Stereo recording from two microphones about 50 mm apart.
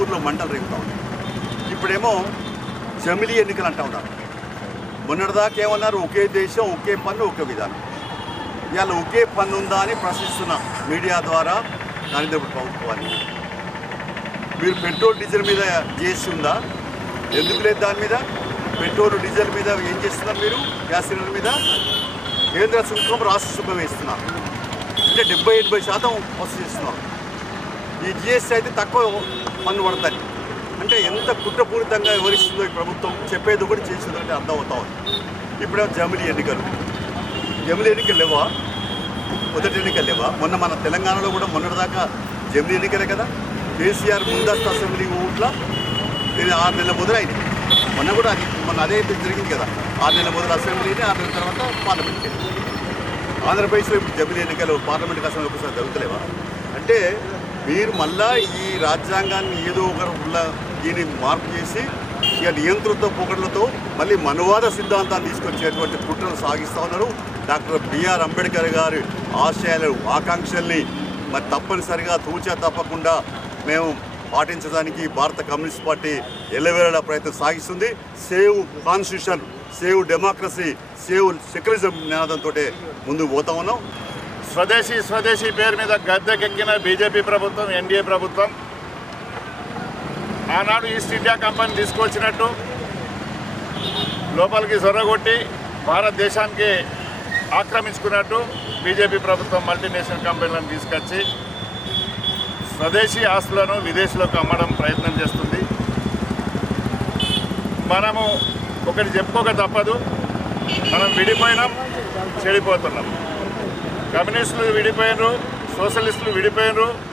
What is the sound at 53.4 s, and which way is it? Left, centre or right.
Speech, centre.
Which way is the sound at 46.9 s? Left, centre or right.
Centre.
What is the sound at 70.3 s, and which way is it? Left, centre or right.
Speech, centre.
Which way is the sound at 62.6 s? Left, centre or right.
Centre.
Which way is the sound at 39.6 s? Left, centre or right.
Centre.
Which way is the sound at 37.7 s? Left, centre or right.
Centre.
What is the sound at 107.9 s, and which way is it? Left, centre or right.
Speech, centre.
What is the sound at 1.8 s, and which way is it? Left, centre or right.
Speech, centre.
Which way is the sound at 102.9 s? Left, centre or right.
Centre.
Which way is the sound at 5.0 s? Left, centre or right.
Centre.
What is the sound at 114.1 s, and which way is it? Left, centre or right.
Speech, centre.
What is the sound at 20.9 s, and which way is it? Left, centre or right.
Speech, centre.